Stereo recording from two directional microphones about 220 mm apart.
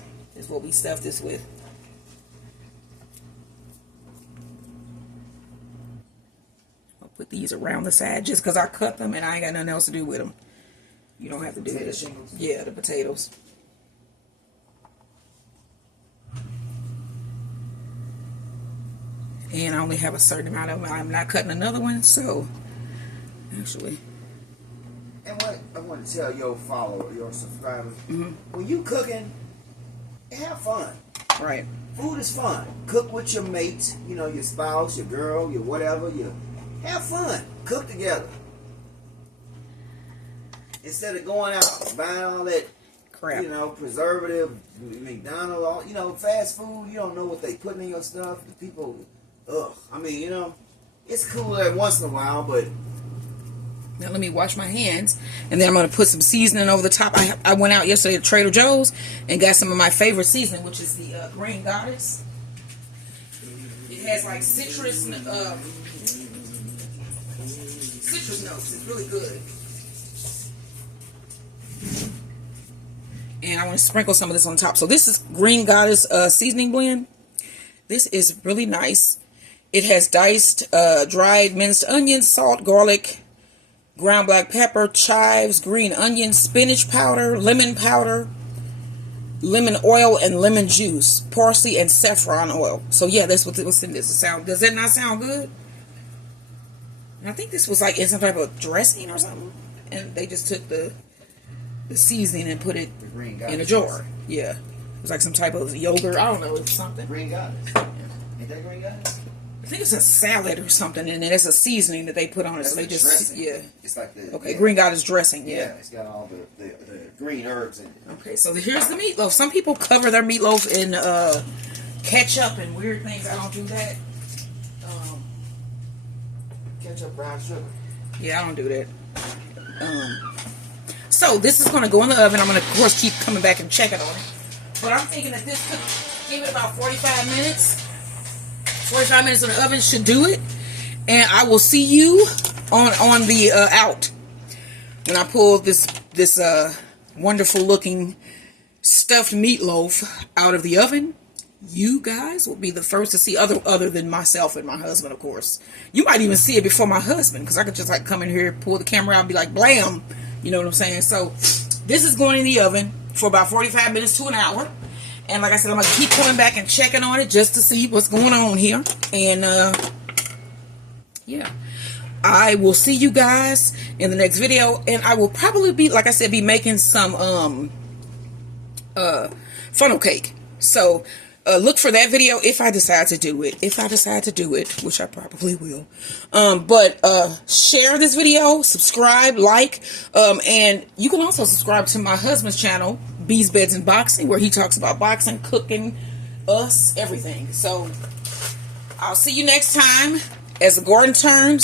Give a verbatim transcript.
is what we stuffed this with. I'll put these around the side just because I cut them and I ain't got nothing else to do with them. You don't have to do this. Yeah, the potatoes. And I only have a certain amount of them. I'm not cutting another one, so actually. And what I want to tell your followers, your subscribers, mm-hmm. when you cooking, have fun. Right. Food is fun. Cook with your mates, you know, your spouse, your girl, your whatever. You have fun. Cook together. Instead of going out buying all that crap, you know, preservative, McDonald's, all, you know, fast food. You don't know what they putting in your stuff. The people, ugh. I mean, you know, it's cool every once in a while, but. Now let me wash my hands, and then I'm going to put some seasoning over the top. I, I went out yesterday to Trader Joe's and got some of my favorite seasoning, which is the uh, Green Goddess. It has like citrus, uh, citrus notes. It's really good. And I want to sprinkle some of this on top. So this is Green Goddess uh, seasoning blend. This is really nice. It has diced, uh, dried minced onions, salt, garlic, ground black pepper, chives, green onion, spinach powder, lemon powder, lemon oil, and lemon juice, parsley, and saffron oil. So yeah, that's what what's in this. It sound, does that not sound good? And I think this was like in some type of dressing or something, and they just took the the seasoning and put it in a jar. Yeah, it was like some type of yogurt. I don't know, it's something. Green Goddess. Yeah. Ain't that Green Goddess? I think it's a salad or something, and then it's a seasoning that they put on it. That's so they just dressing. Yeah. It's like the okay. Yeah. Green Goddess dressing. Yeah. Yeah, it's got all the, the the green herbs in it. Okay, so here's the meatloaf. Some people cover their meatloaf in uh, ketchup and weird things. I don't do that. Um, ketchup, brown sugar. Yeah, I don't do that. Um, so this is going to go in the oven. I'm going to, of course, keep coming back and checking on it. But I'm thinking that this could give it about forty-five minutes. forty-five minutes in the oven should do it. And I will see you on on the uh, out when I pull this this uh, wonderful looking stuffed meatloaf out of the oven. You guys will be the first to see, other other than myself and my husband, of course. You might even see it before my husband, because I could just like come in here, pull the camera out, and be like, blam. You know what I'm saying? So this is going in the oven for about forty-five minutes to an hour. And like I said, I'm going to keep coming back and checking on it just to see what's going on here. And, uh, yeah. I will see you guys in the next video. And I will probably be, like I said, be making some, um, uh, funnel cake. So, uh, look for that video if I decide to do it. If I decide to do it, which I probably will. Um, but, uh, share this video, subscribe, like, um, and you can also subscribe to my husband's channel, Bees, Beds, and Boxing, where he talks about boxing, cooking, us, everything. So, I'll see you next time as the garden turns.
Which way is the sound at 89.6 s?
25° left (ahead or behind).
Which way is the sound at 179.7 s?
40° left (ahead or behind).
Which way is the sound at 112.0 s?
45° left (ahead or behind).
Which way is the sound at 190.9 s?
15° left (ahead or behind).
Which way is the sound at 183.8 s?
35° left (ahead or behind).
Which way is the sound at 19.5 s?
55° left (ahead or behind).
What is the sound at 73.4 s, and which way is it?
A woman's voice, 45° left (ahead or behind).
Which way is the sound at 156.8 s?
45° left (ahead or behind).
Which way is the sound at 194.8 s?
35° left (ahead or behind).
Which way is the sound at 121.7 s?
50° left (ahead or behind).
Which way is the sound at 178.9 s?
50° left (ahead or behind).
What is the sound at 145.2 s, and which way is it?
Speech, 45° left (ahead or behind).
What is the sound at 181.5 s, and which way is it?
Speech, 40° left (ahead or behind).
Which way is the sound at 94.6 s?
50° left (ahead or behind).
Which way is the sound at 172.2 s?
45° left (ahead or behind).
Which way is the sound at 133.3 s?
50° left (ahead or behind).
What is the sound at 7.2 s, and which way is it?
Speech, 60° left (ahead or behind).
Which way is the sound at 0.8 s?
55° left (ahead or behind).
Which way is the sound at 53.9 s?
55° left (ahead or behind).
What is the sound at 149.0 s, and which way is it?
Speech, 45° left (ahead or behind).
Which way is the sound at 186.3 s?
25° left (ahead or behind).